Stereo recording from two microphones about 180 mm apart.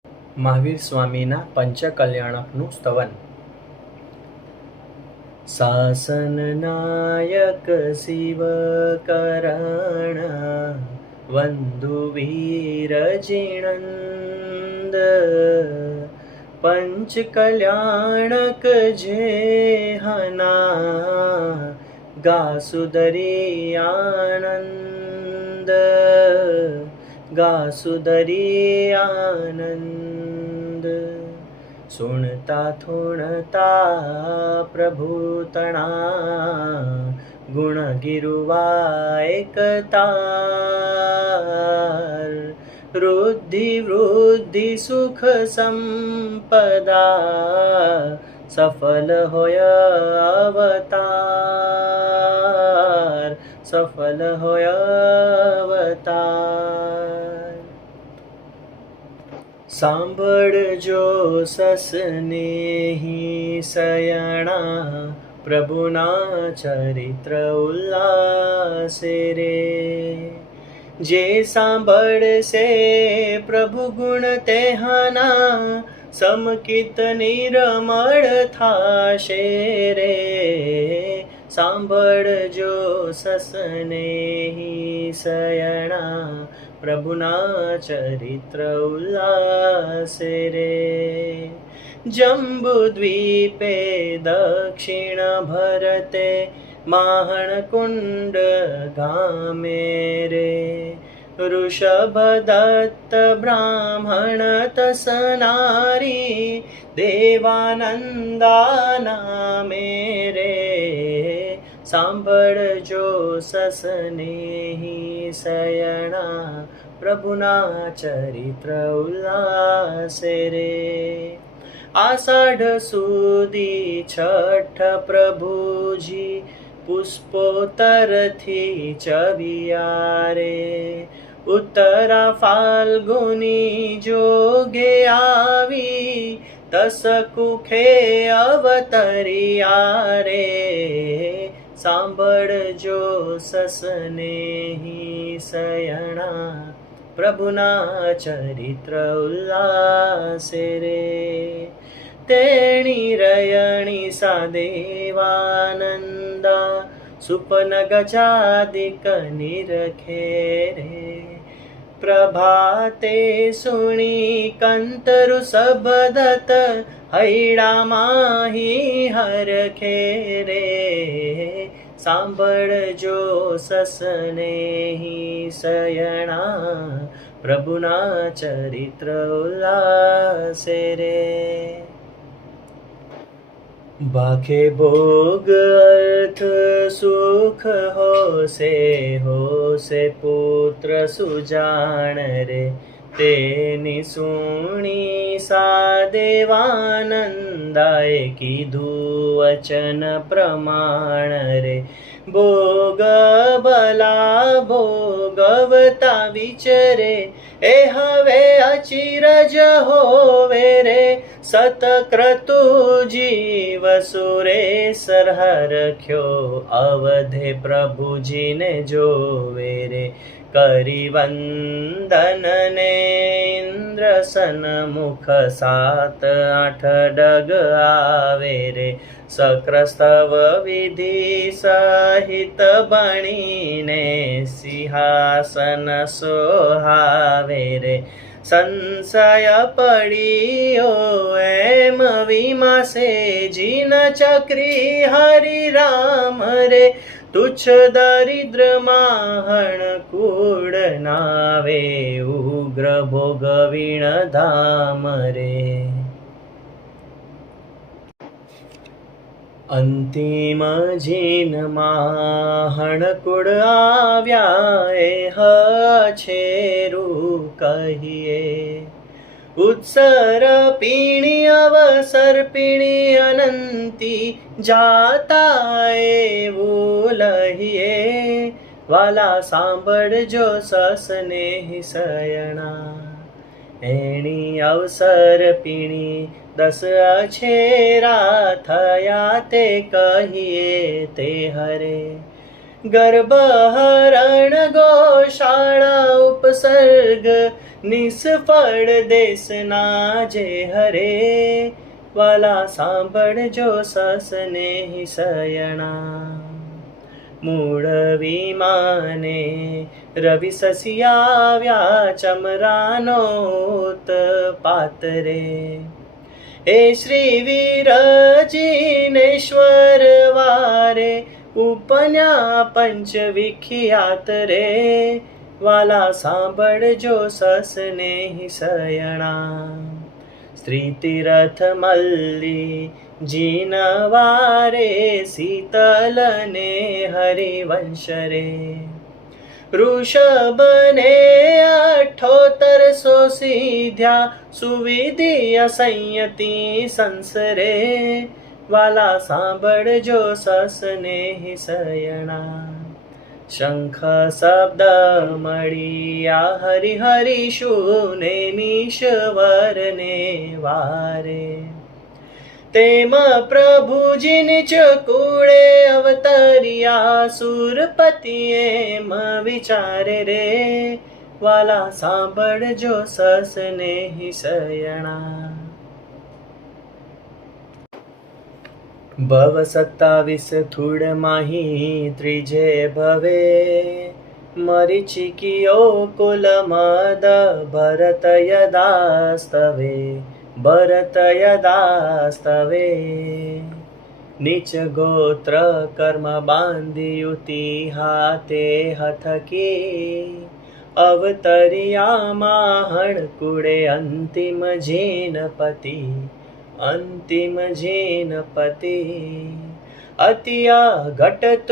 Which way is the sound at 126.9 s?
55° right (ahead or behind).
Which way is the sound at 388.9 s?
60° right (ahead or behind).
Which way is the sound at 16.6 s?
55° right (ahead or behind).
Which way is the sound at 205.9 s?
60° right (ahead or behind).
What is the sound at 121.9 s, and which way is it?
Mantra, 60° right (ahead or behind).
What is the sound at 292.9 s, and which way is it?
Mantra, 60° right (ahead or behind).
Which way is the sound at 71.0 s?
60° right (ahead or behind).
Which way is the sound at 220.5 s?
60° right (ahead or behind).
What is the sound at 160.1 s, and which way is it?
Mantra, 60° right (ahead or behind).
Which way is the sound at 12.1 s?
55° right (ahead or behind).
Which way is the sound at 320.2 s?
65° right (ahead or behind).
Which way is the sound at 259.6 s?
65° right (ahead or behind).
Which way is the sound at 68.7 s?
60° right (ahead or behind).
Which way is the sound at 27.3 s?
55° right (ahead or behind).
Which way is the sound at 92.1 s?
60° right (ahead or behind).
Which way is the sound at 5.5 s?
55° right (ahead or behind).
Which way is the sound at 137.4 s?
60° right (ahead or behind).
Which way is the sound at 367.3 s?
60° right (ahead or behind).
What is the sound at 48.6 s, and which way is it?
Mantra, 55° right (ahead or behind).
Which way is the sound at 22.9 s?
55° right (ahead or behind).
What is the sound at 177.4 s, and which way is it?
Speech, 60° right (ahead or behind).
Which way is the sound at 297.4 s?
60° right (ahead or behind).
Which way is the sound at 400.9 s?
60° right (ahead or behind).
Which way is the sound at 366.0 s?
60° right (ahead or behind).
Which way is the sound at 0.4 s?
55° right (ahead or behind).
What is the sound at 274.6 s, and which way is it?
Mantra, 60° right (ahead or behind).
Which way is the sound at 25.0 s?
50° right (ahead or behind).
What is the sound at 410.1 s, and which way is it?
Mantra, 60° right (ahead or behind).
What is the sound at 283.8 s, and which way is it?
Mantra, 60° right (ahead or behind).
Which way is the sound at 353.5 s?
60° right (ahead or behind).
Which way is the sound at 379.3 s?
60° right (ahead or behind).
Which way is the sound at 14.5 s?
50° right (ahead or behind).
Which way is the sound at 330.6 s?
60° right (ahead or behind).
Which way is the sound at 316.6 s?
65° right (ahead or behind).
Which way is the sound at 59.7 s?
60° right (ahead or behind).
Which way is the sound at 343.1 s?
60° right (ahead or behind).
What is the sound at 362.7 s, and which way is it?
Mantra, 65° right (ahead or behind).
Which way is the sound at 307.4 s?
60° right (ahead or behind).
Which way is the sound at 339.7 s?
60° right (ahead or behind).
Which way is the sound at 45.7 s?
55° right (ahead or behind).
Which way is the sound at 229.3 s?
65° right (ahead or behind).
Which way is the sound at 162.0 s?
60° right (ahead or behind).